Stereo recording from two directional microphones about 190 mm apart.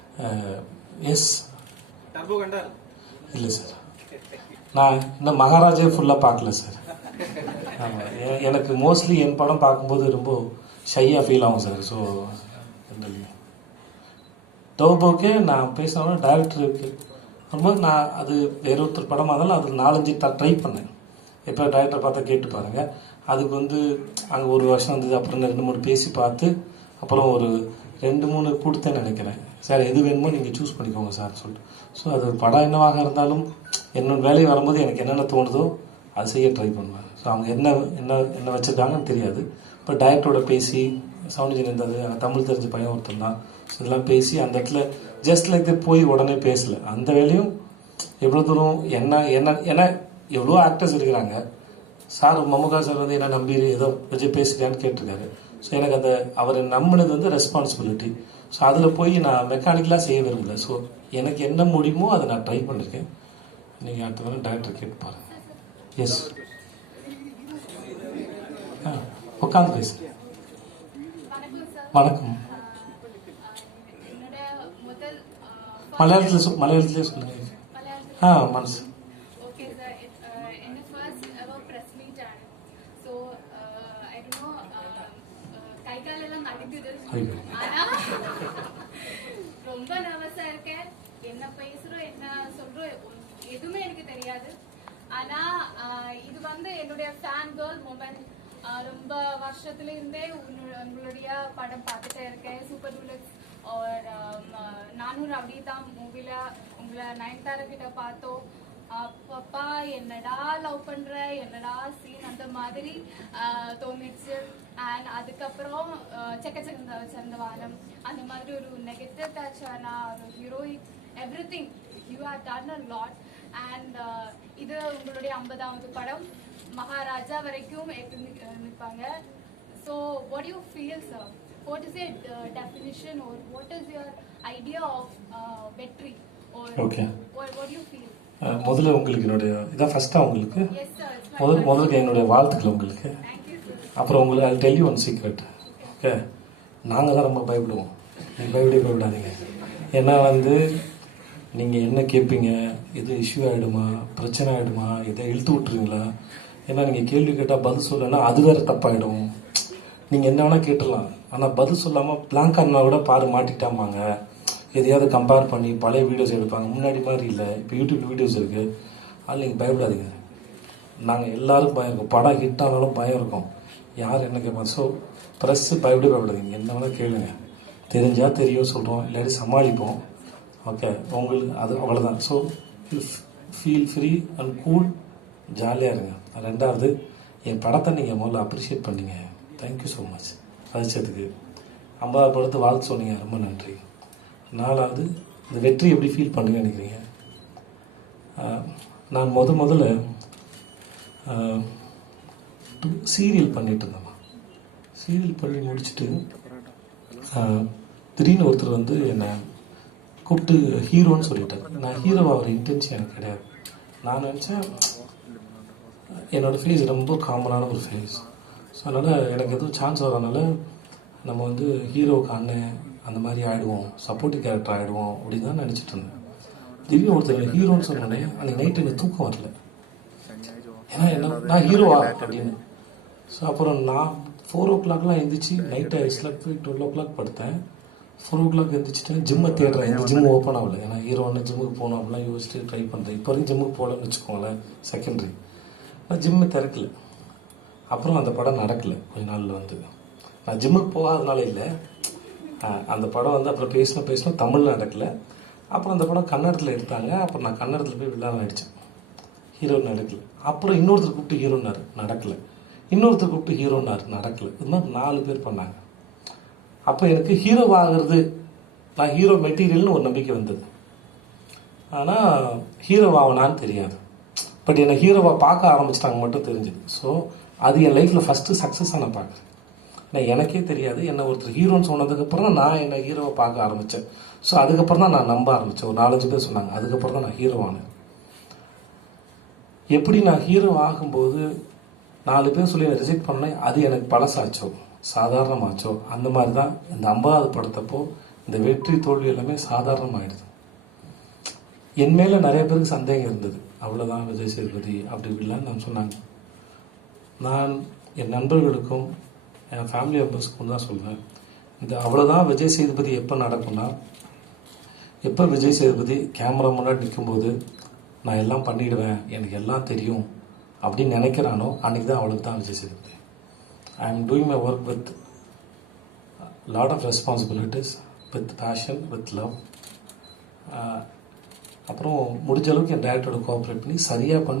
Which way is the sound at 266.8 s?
30° left (ahead or behind).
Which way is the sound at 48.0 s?
30° left (ahead or behind).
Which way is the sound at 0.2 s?
30° left (ahead or behind).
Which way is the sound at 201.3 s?
30° left (ahead or behind).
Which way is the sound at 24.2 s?
30° left (ahead or behind).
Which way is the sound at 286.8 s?
30° left (ahead or behind).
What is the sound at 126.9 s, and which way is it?
A woman's voice, centre (ahead or behind).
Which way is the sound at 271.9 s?
30° left (ahead or behind).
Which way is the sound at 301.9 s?
30° left (ahead or behind).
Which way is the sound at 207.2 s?
30° left (ahead or behind).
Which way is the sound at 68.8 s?
30° left (ahead or behind).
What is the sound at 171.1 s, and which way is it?
A man's voice, 30° left (ahead or behind).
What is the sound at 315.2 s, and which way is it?
A man's voice, 30° left (ahead or behind).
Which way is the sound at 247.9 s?
30° left (ahead or behind).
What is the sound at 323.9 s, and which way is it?
A man's voice, 30° left (ahead or behind).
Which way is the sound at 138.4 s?
35° left (ahead or behind).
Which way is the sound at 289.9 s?
30° left (ahead or behind).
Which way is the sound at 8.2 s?
30° left (ahead or behind).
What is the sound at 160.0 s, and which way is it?
A man's voice, 30° left (ahead or behind).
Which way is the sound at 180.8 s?
30° left (ahead or behind).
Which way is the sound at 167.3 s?
30° left (ahead or behind).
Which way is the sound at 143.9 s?
30° left (ahead or behind).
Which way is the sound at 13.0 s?
30° left (ahead or behind).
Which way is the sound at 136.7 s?
35° left (ahead or behind).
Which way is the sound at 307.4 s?
30° left (ahead or behind).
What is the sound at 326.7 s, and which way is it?
A man's voice, 30° left (ahead or behind).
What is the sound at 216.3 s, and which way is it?
A man's voice, 30° left (ahead or behind).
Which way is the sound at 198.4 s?
30° left (ahead or behind).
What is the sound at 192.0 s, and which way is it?
A man's voice, 30° left (ahead or behind).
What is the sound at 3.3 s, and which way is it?
A man's voice, 30° left (ahead or behind).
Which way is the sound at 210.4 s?
30° left (ahead or behind).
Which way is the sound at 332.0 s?
30° left (ahead or behind).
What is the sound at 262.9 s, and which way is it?
A man's voice, 30° left (ahead or behind).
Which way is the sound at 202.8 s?
30° left (ahead or behind).